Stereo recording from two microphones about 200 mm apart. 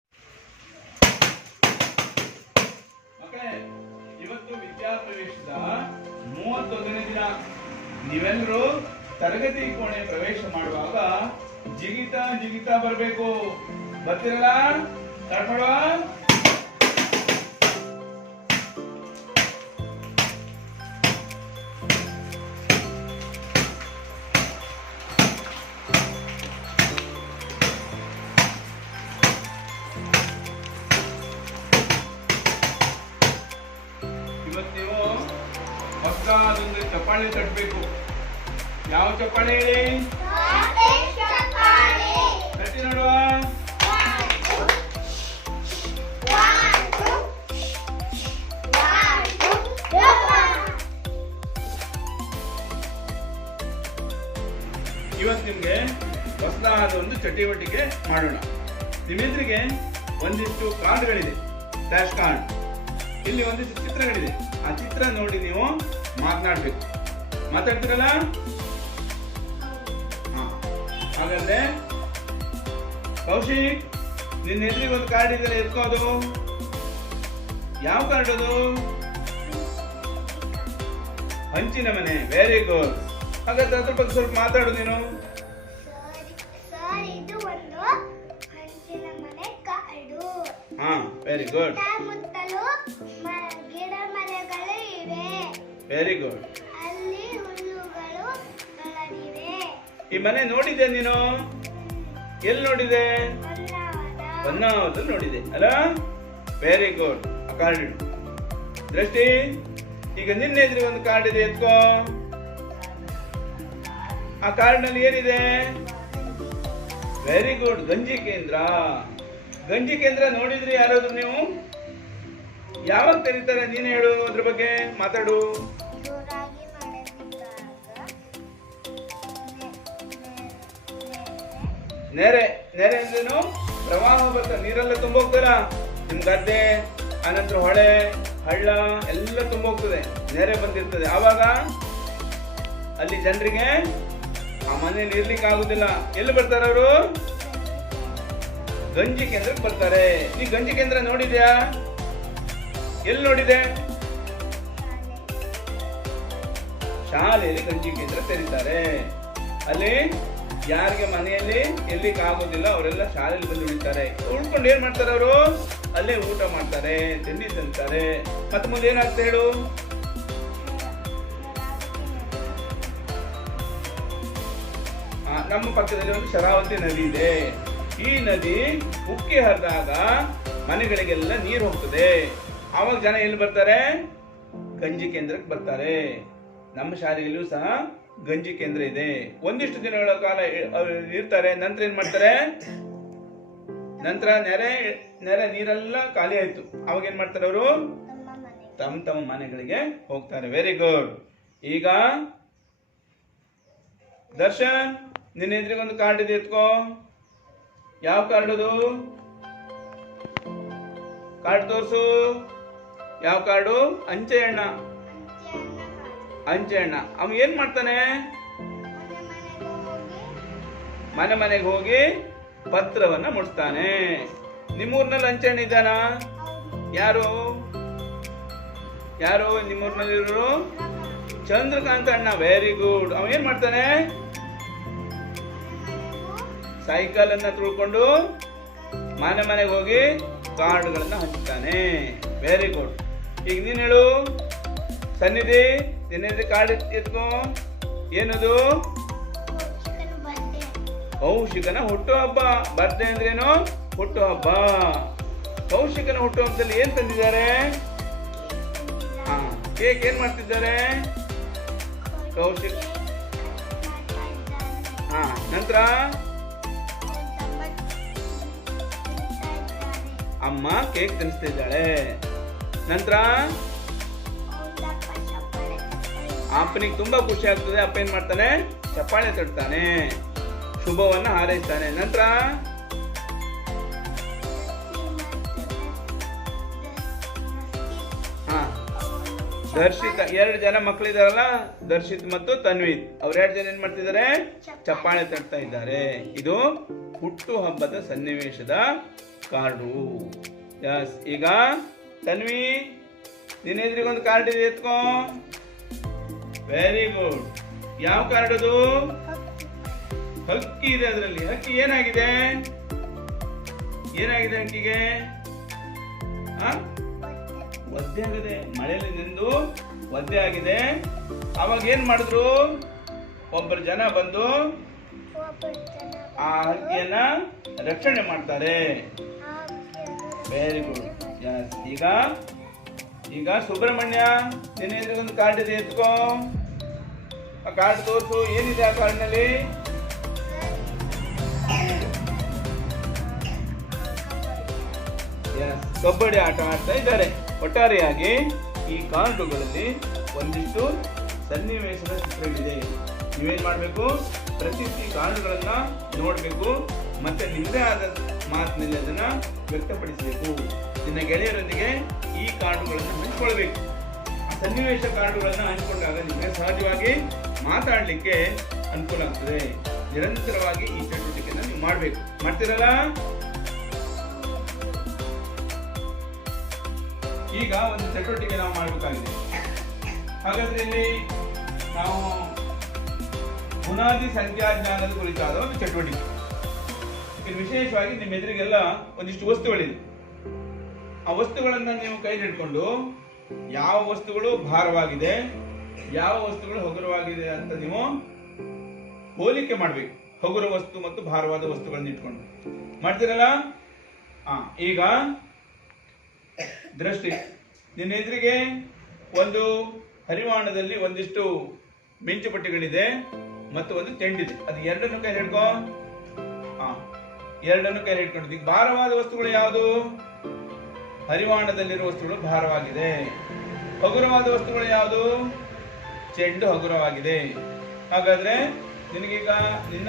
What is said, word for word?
ಮಕ್ಕಳೇ, ಇವತ್ತು ವಿದ್ಯಾಪ್ರವೇಶದ ಮೂವತ್ತೊಂದನೇ ದಿನ. ನೀವೆಲ್ಲರೂ ತರಗತಿ ಕೋಣೆ ಪ್ರವೇಶ ಮಾಡುವಾಗ ಜಿಗಿತಾ ಜಿಗಿತಾ ಬರ್ಬೇಕು. ಬರ್ತಿರಲ್ಲ? ಸ್ಟಾರ್ಟ್ ಮಾಡುವ. ಇವತ್ತು ನೀವು ಹೊಸದೊಂದು ಚಪ್ಪಾಳೆ ತಟ್ಟಬೇಕು. ಯಾವ ಚಪ್ಪಾಳೆ ಹೇಳಿ? ತಟ್ಟಿ ನೋಡುವ. ಇವತ್ತು ನಿಮ್ಗೆ ಹೊಸದಾದ ಒಂದು ಚಟುವಟಿಕೆ ಮಾಡೋಣ. ನಿಮ್ಮೆದುರಿಗೆ ಒಂದಿಷ್ಟು ಕಾರ್ಡ್ಗಳಿದೆ, ಫ್ಲಾಶ್ ಕಾರ್ಡ್. ಇಲ್ಲಿ ಒಂದಿಷ್ಟು ಚಿತ್ರಗಳಿದೆ. ಆ ಚಿತ್ರ ನೋಡಿ ನೀವು ಮಾತನಾಡ್ಬೇಕು. ಮಾತಾಡ್ತೀರಲ್ಲ? ಹಾಗಾದ್ರೆ ಕೌಶಿಕ್, ನಿನ್ನ ಎದುರಿಗೆ ಒಂದು ಕಾರ್ಡ್ ಇದೆ, ಎತ್ಕೋದು. ಯಾವ ಕಾರ್ಡ್ ಅದು? ಹಂಚಿನ ಮನೆ. Very good. ಹಾಗಾದ್ರೆ ಅದ್ರ ಬಗ್ಗೆ ಸ್ವಲ್ಪ ಮಾತಾಡು ನೀನು. ಹಾ, ವೆರಿ ಗುಡ್. ಗಿಡ ಮರಗಳು ಇವೆ. Very good. ಅಲ್ಲಿ ಹುಲ್ಲುಗಳು ಬೆಳೆದಿವೆ. ಈ ಮನೆ ನೋಡಿದೆ ನೀನು? ಎಲ್ಲಿ ನೋಡಿದೆ? ಹೊನ್ನಾವರದಲ್ಲಿ ನೋಡಿದೆ ಅಲ್ಲ? Very good. ಆ ಕಾರ್ಡ್ ಇಡು. ದೃಷ್ಟಿ, ಈಗ ನಿನ್ನ ಎದುರಿಗೆ ಒಂದು ಕಾರ್ಡ್ ಇದೆ, ಎತ್ಕೋ. ಆ ಕಾರ್ಡ್ ನಲ್ಲಿ ಏನಿದೆ? Very good. ಗಂಜಿ ಕೇಂದ್ರ. ಗಂಜಿ ಕೇಂದ್ರ ನೋಡಿದ್ರಿ ಯಾರಾದ್ರೂ ನೀವು? ಯಾವಾಗ ತೆರೀತಾರೆ? ನೀನು ಹೇಳು, ಅದ್ರ ಬಗ್ಗೆ ಮಾತಾಡು. ನೆರೆ. ನೆರೆ ಅಂದ್ರೇನು? ಪ್ರವಾಹ ಬರ್ತಾ ನೀರೆಲ್ಲ ತುಂಬ ಹೋಗ್ತಾರ ನಿಮ್ ಗದ್ದೆ, ಆನಂತರ ಹೊಳೆ, ಹಳ್ಳ ಎಲ್ಲ ತುಂಬ ಹೋಗ್ತದೆ. ನೆರೆ ಬಂದಿರ್ತದೆ. ಆವಾಗ ಅಲ್ಲಿ ಜನರಿಗೆ ಆ ಮನೆಯಲ್ಲಿ ಇರ್ಲಿಕ್ಕೆ ಆಗುದಿಲ್ಲ. ಎಲ್ಲಿ ಬರ್ತಾರ ಅವರು? ಗಂಜಿ ಕೇಂದ್ರಕ್ಕೆ ಬರ್ತಾರೆ. ನೀ ಗಂಜಿ ಕೇಂದ್ರ ನೋಡಿದ್ಯಾ? ಎಲ್ಲಿ ನೋಡಿದೆ? ಶಾಲೆಯಲ್ಲಿ ಗಂಜಿ ಕೇಂದ್ರ ತೆರೀತಾರೆ. ಅಲ್ಲಿ ಯಾರಿಗೆ ಮನೆಯಲ್ಲಿ ಇರ್ಲಿಕ್ಕೆ ಆಗೋದಿಲ್ಲ ಅವರೆಲ್ಲ ಶಾಲೆಯಲ್ಲಿ ಬಂದು ಉಳಿತಾರೆ. ಉಳ್ಕೊಂಡು ಏನ್ ಮಾಡ್ತಾರೆ ಅವರು? ಅಲ್ಲೇ ಊಟ ಮಾಡ್ತಾರೆ, ತಿಂಡಿ ತಿಂತಾರೆ. ಮತ್ತೆ ಮುಂದೆ ಏನಾಗ್ತದೆ ಹೇಳು? ನಮ್ಮ ಪಕ್ಕದಲ್ಲಿ ಒಂದು ಶರಾವತಿ ನದಿ ಇದೆ. ಈ ನದಿ ಉಕ್ಕಿ ಹರಿದಾಗ ಮನೆಗಳಿಗೆಲ್ಲ ನೀರು ಹೋಗ್ತದೆ. ಆವಾಗ ಜನ ಎಲ್ಲಿ ಬರ್ತಾರೆ? ಗಂಜಿ ಕೇಂದ್ರಕ್ಕೆ ಬರ್ತಾರೆ. ನಮ್ಮ ಶಾಲೆಯಲ್ಲೂ ಸಹ ಗಂಜಿ ಕೇಂದ್ರ ಇದೆ. ಒಂದಿಷ್ಟು ದಿನಗಳ ಕಾಲ ಇರ್ತಾರೆ. ನಂತರ ಏನ್ ಮಾಡ್ತಾರೆ? ನಂತರ ನೆರೆ ನೆರೆ ನೀರೆಲ್ಲ ಖಾಲಿ ಆಯ್ತು. ಅವಾಗ ಏನ್ ಮಾಡ್ತಾರೆ ಅವರು? ತಮ್ಮ ತಮ್ಮ ಮನೆಗಳಿಗೆ ಹೋಗ್ತಾರೆ. Very good. ಈಗ ದರ್ಶನ್, ನಿನ್ನ ಎದುರಿಗೆ ಒಂದು ಕಾರ್ಡ್ ಇದೆ, ಎತ್ಕೋ. ಯಾವ ಕಾರ್ಡ್ ಅದು? ಕಾರ್ಡ್ ತೋರ್ಸು. ಯಾವ ಕಾರ್ಡು? ಅಂಚೆ ಹಣ. ಅಂಜಣ್ಣ ಅವ ಏನ್ ಮಾಡ್ತಾನೆ? ಮನೆ ಮನೆಗೆ ಹೋಗಿ ಪತ್ರವನ್ನ ಮುಟ್ತಾನೆ. ನಿಮ್ಮೂರ್ನಲ್ಲಿ ಅಂಚಣ್ಣ ಇದ್ದಾನ? ಯಾರು ಯಾರು ನಿಮ್ಮೂರ್ನಲ್ಲಿ ಇರೋರು? ಚಂದ್ರಕಾಂತ ಅಣ್ಣ. Very good. ಅವ ಏನ್ ಮಾಡ್ತಾನೆ? ಸೈಕಲ್ ಅನ್ನ ತುಳ್ಕೊಂಡು ಮನೆ ಮನೆಗೆ ಹೋಗಿ ಕಾರ್ಡ್ಗಳನ್ನ ಹಂಚ್ತಾನೆ. Very good. ಈಗ ನೀನ್ ಹೇಳು ಸನ್ನಿಧಿ, ನಿನ್ನೆ ಕಾರ್ಡ್ ಎತ್ಕೋ. ಏನದು? ಕೌಶಿಕನ ಹುಟ್ಟು ಹಬ್ಬ. ಬರ್ತ್ಡೇ ಅಂದ್ರೇನು? ಹುಟ್ಟು ಹಬ್ಬ. ಕೌಶಿಕನ ಹುಟ್ಟು ಹಬ್ಬದಲ್ಲಿ ಏನ್ ತಂದಿದ್ದಾರೆ? ಹಾ, ಕೇಕ್ ಏನ್ ಮಾಡ್ತಿದ್ದಾರೆ? ಕೌಶಿಕ್ ಹಾ ನಂತರ ಅಮ್ಮ ಕೇಕ್ ತಿನ್ನಿಸ್ತಿದ್ದಾಳೆ. ನಂತರ ಅಪ್ಪನಿಗೆ ತುಂಬಾ ಖುಷಿ ಆಗ್ತದೆ. ಅಪ್ಪ ಏನ್ ಮಾಡ್ತಾನೆ? ಚಪ್ಪಾಳೆ ತಟ್ತಾನೆ, ಶುಭವನ್ನ ಹಾರೈಸ್ತಾನೆ. ನಂತರ ಹಾ ದರ್ಶಿತ ಎರಡು ಜನ ಮಕ್ಕಳಿದಾರಲ್ಲ, ದರ್ಶಿತ್ ಮತ್ತು ತನ್ವಿತ್, ಅವ್ರೆರಡು ಜನ ಏನ್ ಮಾಡ್ತಿದ್ದಾರೆ? ಚಪ್ಪಾಳೆ ತಟ್ತಾ ಇದ್ದಾರೆ. ಇದು ಹುಟ್ಟು ಹಬ್ಬದ ಸನ್ನಿವೇಶದ ಕಾರ್ಡು. ಯಸ್. ಈಗ ತನ್ವಿ ನಿನ್ನ ಎದುರಿಗೊಂದು ಕಾರ್ಡ್ ಇದೆ, ಎತ್ಕೋ. Very good. ಯಾವ ಕಾರ್ಡ್ ಅದು? ಹಕ್ಕಿ ಇದೆ ಅದರಲ್ಲಿ. ಹಕ್ಕಿ ಏನಾಗಿದೆ? ಏನಾಗಿದೆ ಹಕ್ಕಿಗೆ? ಒದ್ದೆ ಆಗಿದೆ. ಮಳೆಯಲ್ಲಿ ನಿಂದು ಒದ್ದೆ ಆಗಿದೆ. ಅವಾಗ ಏನ್ ಮಾಡಿದ್ರು? ಒಬ್ಬರು ಜನ ಬಂದು ಆ ಹಕ್ಕಿಯನ್ನ ರಕ್ಷಣೆ ಮಾಡ್ತಾರೆ. Very good. ಯಸ್. ಈಗ ಈಗ ಸುಬ್ರಹ್ಮಣ್ಯ ನಿನ್ನ ಎದುರಿಗೊಂದು ಕಾರ್ಡ್ ಇದೆ, ಎತ್ಕೋ. ಆ ಕಾರ್ಡ್ ತೋರಿಸು. ಏನಿದೆ ಆ ಕಾರ್ಡ್ನಲ್ಲಿ? ಕಬಡ್ಡಿ ಆಟ ಆಡ್ತಾ ಇದ್ದಾರೆ. ಒಟ್ಟಾರೆಯಾಗಿ ಈ ಕಾರ್ಡುಗಳಲ್ಲಿ ಒಂದಿಷ್ಟು ಸನ್ನಿವೇಶದ ಚಿತ್ರಗಳಿದೆ. ನೀವೇನ್ ಮಾಡಬೇಕು? ಪ್ರತಿ ಕಾರ್ಡುಗಳನ್ನ ನೋಡಬೇಕು, ಮತ್ತೆ ನಿಮ್ಮದೇ ಆದ ಮಾತಿನಲ್ಲಿ ಅದನ್ನ ವ್ಯಕ್ತಪಡಿಸಬೇಕು. ನಿನ್ನ ಗೆಳೆಯರೊಂದಿಗೆ ಈ ಕಾರ್ಡುಗಳನ್ನು ಹಂಚಿಕೊಳ್ಬೇಕು. ಆ ಸನ್ನಿವೇಶ ಕಾರ್ಡುಗಳನ್ನ ಹಂಚಿಕೊಂಡಾಗ ನಿಮಗೆ ಸಹಜವಾಗಿ ಮಾತಾಡಲಿಕ್ಕೆ ಅನುಕೂಲ ಆಗ್ತದೆ. ನಿರಂತರವಾಗಿ ಈ ಚಟುವಟಿಕೆಯನ್ನು ನೀವು ಮಾಡಬೇಕು. ಮಾಡ್ತೀರಲ್ಲ? ಈಗ ಒಂದು ಚಟುವಟಿಕೆ ನಾವು ಮಾಡಬೇಕಾಗಿದೆ. ಹಾಗಾದ್ರೆ ಇಲ್ಲಿ ನಾವು ಬುನಾದಿ ಸಂಖ್ಯಾಜ್ಞಾನದ ಕುರಿತಾದ ಒಂದು ಚಟುವಟಿಕೆ. ಇದು ವಿಶೇಷವಾಗಿ ನಿಮ್ಮ ಎದುರಿಗೆಲ್ಲ ಒಂದಿಷ್ಟು ವಸ್ತುಗಳಿದೆ. ಆ ವಸ್ತುಗಳನ್ನ ನೀವು ಕೈಲಿಟ್ಕೊಂಡು ಯಾವ ವಸ್ತುಗಳು ಭಾರವಾಗಿದೆ, ಯಾವ ವಸ್ತುಗಳು ಹಗುರವಾಗಿದೆ ಅಂತ ನೀವು ಹೋಲಿಕೆ ಮಾಡಬೇಕು. ಹಗುರ ವಸ್ತು ಮತ್ತು ಭಾರವಾದ ವಸ್ತುಗಳನ್ನ ಇಟ್ಕೊಂಡು ಮಾಡ್ತೀರಲ್ಲ? ಆ ಈಗ ದೃಷ್ಟಿ, ನಿನ್ನ ಎದುರಿಗೆ ಒಂದು ಹರಿವಾಣದಲ್ಲಿ ಒಂದಿಷ್ಟು ಮಿಂಚು ಪಟ್ಟಿಗಳಿದೆ ಮತ್ತು ಒಂದು ಚೆಂಡಿದೆ. ಅದು ಎರಡನ್ನು ಕೈ ಹಿಡ್ಕೊ. ಹಾ ಎರಡನ್ನು ಕೈ ಹಿಡ್ಕೊಂಡಿದ್ದೀವಿ. ಭಾರವಾದ ವಸ್ತುಗಳು ಯಾವುದು? ಹರಿವಾಣದಲ್ಲಿರುವ ವಸ್ತುಗಳು ಭಾರವಾಗಿದೆ. ಹಗುರವಾದ ವಸ್ತುಗಳು ಯಾವುದು? ಚೆಂಡು ಹಗುರವಾಗಿದೆ. ಹಾಗಾದ್ರೆ ನಿನಗೀಗ ನಿನ್ನ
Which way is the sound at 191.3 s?
65° left (ahead or behind).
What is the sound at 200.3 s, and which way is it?
Speech, 60° left (ahead or behind).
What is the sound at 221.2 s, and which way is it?
Speech, 60° left (ahead or behind).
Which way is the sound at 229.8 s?
60° left (ahead or behind).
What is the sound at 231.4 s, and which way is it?
Speech, 60° left (ahead or behind).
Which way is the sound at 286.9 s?
Centre (ahead or behind).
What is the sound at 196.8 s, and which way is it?
Speech, 65° left (ahead or behind).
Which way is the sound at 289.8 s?
55° left (ahead or behind).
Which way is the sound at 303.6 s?
55° left (ahead or behind).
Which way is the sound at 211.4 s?
55° left (ahead or behind).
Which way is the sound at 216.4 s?
60° left (ahead or behind).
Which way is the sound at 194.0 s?
65° left (ahead or behind).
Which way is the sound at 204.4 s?
60° left (ahead or behind).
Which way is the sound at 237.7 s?
55° left (ahead or behind).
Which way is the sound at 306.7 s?
65° left (ahead or behind).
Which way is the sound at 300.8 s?
60° left (ahead or behind).